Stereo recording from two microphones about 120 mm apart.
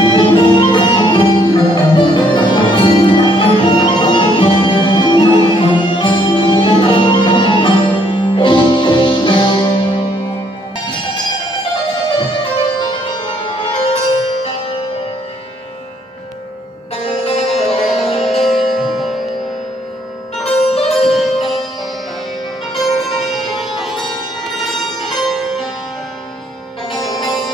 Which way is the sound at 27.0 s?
Centre (ahead or behind).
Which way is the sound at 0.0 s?
40° left (ahead or behind).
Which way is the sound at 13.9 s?
50° left (ahead or behind).